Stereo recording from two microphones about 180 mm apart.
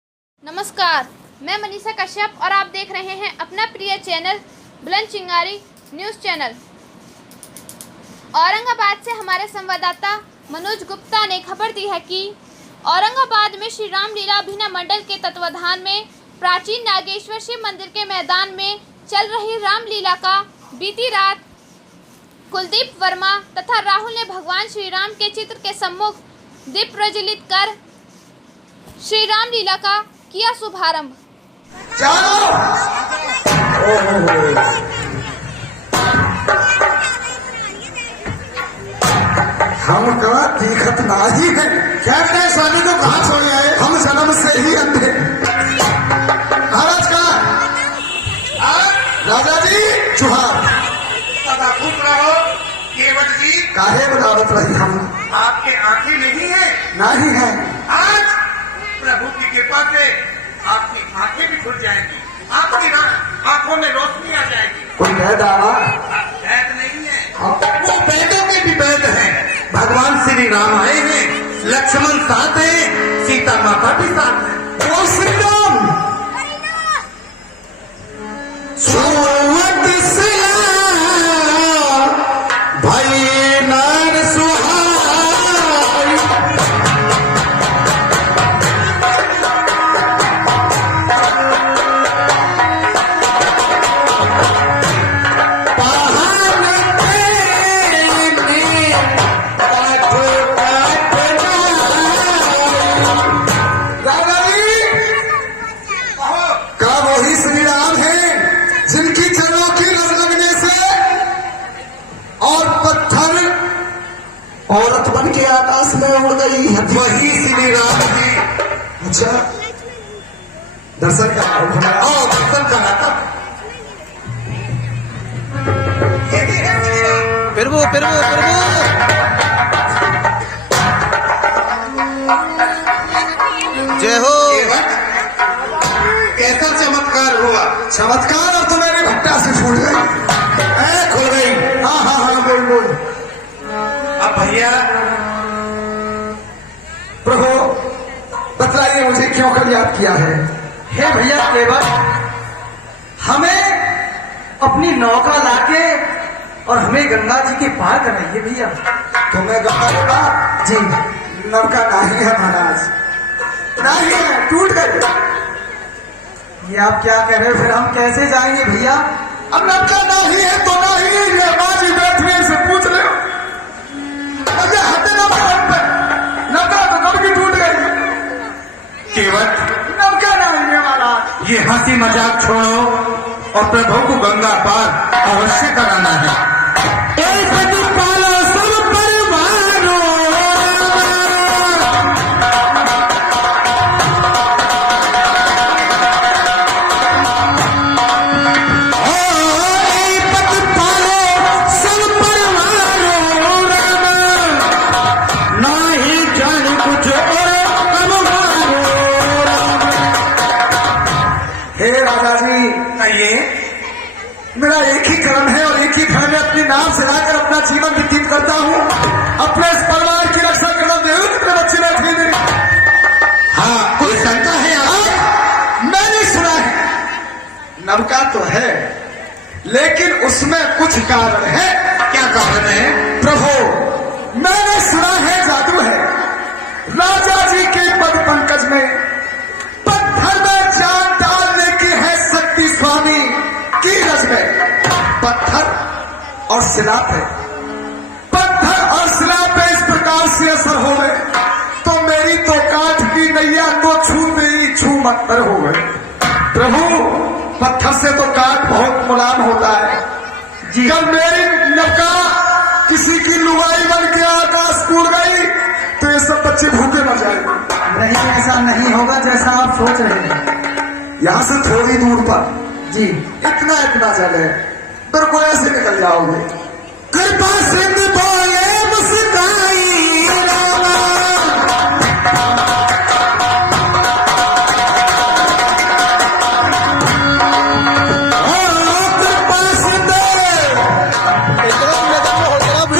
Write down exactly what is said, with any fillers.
नमस्कार, मैं मनीषा कश्यप और आप देख रहे हैं अपना प्रिय चैनल बुलंद चिंगारी न्यूज़ चैनल। औरंगाबाद से हमारे संवाददाता मनोज गुप्ता ने खबर दी है कि औरंगाबाद में श्री रामलीला अभिनय मंडल के तत्वाधान में प्राचीन नागेश्वर शिव मंदिर के मैदान में चल रही रामलीला का बीती रात कुलदीप वर्मा तथा राहुल ने भगवान श्री राम के चित्र के सम्मुख दीप प्रज्वलित कर श्री रामलीला का किया शुभारंभ। हम कहा दिखत नाही है, क्या कहते स्वामी को कहाँ छोड़ आए, हम जन्म से ही अंधे। महाराज का राजा जी चुहार खूब रहो, केवट जी काहे बदावत रही, हम आपके आंखें नहीं है, नहीं है। आज प्रभु की कृपा से आपकी आंखें भी खुल जाएंगी, आपकी आंखों में रोशनी आ जाएगी। कोई वैद आवा वैद नहीं है, वो वैदों के भी वैद है। भगवान श्री राम आए हैं, लक्ष्मण साथ है, सीता माता भी साथ है। वो श्री राम सुवत सिला भाई नार सुहाई, जिनकी चरणों की लगने से और पत्थर औरत बन के आकाश में उड़ गई, वही श्री राम जी। अच्छा दर्शन का आओ, दर्शन का प्रभु प्रभु प्रभु जय हो। कैसा चमत्कार हुआ, चमत्कार अब तो मेरे भट्टा से छूट गई, खुल गई। हाँ हाँ हाँ बोल बोल। अब भैया प्रभु बतलाइए मुझे क्यों कर याद किया है। हे भैया केवल हमें अपनी नौका लाके और हमें गंगा जी के पार कराइए भैया। तो मैं गंगा के पार जी, नौका नहीं है महाराज, नहीं है, टूट गई। ये आप क्या कह रहे हो, फिर हम कैसे जाएंगे भैया। अब नौका नहीं है तो नहीं, ये बाजी बैठने से पूछ रहे हो, मुझे हटे ना पे नौका तो कब की टूट गई। केवल नौका नहीं है महाराज, ये हंसी मजाक छोड़ो और प्रभु को गंगा पार अवश्य कराना है। मेरा एक ही कर्म है और एक ही फल में अपने नाम से लाकर अपना जीवन व्यतीत करता हूँ, अपने इस परिवार की रक्षा करना मेरे बच्चे ने खरीदे। हाँ कोई शंका है आप? मैंने सुना है नौका तो है, लेकिन उसमें कुछ कारण है। क्या कारण है प्रभु? मैंने सुना है जादू है, राजा जी के पद पंकज में पत्थर में जान डालने की है शक्ति स्वामी की रस में। पत्थर और शिला पे, पत्थर और शिला पे इस प्रकार से असर हो गए तो मेरी तो काठ की नैया तो छूते ही छू मत्तर हो गए। प्रभु पत्थर से तो काठ बहुत मुलायम होता है जी। जब मेरी नौका किसी की लुगाई बन के आकाश कूद गई तो ये सब बच्चे भूखे मर जाएंगे। नहीं, ऐसा नहीं होगा जैसा आप सोच रहे हैं। यहाँ से थोड़ी दूर पर जी इतना इतना जगह बिल्कुल ऐसे निकल जाओगे। कृपा सिंह बोले मुस्काई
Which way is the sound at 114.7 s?
25° right (ahead or behind).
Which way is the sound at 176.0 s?
10° right (ahead or behind).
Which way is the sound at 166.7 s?
15° right (ahead or behind).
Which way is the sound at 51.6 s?
20° right (ahead or behind).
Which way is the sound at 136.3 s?
20° left (ahead or behind).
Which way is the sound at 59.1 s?
15° right (ahead or behind).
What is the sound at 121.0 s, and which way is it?
A man's voice, 20° right (ahead or behind).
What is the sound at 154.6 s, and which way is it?
A man's voice, 10° right (ahead or behind).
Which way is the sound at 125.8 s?
10° right (ahead or behind).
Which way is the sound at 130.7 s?
10° left (ahead or behind).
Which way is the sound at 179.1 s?
10° right (ahead or behind).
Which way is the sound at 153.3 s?
5° right (ahead or behind).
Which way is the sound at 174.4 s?
15° right (ahead or behind).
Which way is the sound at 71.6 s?
Centre (ahead or behind).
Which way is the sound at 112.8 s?
20° right (ahead or behind).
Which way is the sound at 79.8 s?
Centre (ahead or behind).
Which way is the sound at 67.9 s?
30° right (ahead or behind).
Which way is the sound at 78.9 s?
Centre (ahead or behind).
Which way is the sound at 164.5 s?
15° right (ahead or behind).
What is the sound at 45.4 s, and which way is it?
Music, 20° right (ahead or behind).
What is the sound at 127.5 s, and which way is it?
Speech, 5° left (ahead or behind).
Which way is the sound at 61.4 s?
15° right (ahead or behind).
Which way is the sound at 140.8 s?
15° right (ahead or behind).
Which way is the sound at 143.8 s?
10° right (ahead or behind).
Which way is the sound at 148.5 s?
10° right (ahead or behind).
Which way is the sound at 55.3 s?
15° right (ahead or behind).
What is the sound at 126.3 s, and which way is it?
Music, 20° right (ahead or behind).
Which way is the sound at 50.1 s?
20° right (ahead or behind).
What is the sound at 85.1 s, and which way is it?
Music, centre (ahead or behind).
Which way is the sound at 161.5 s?
15° right (ahead or behind).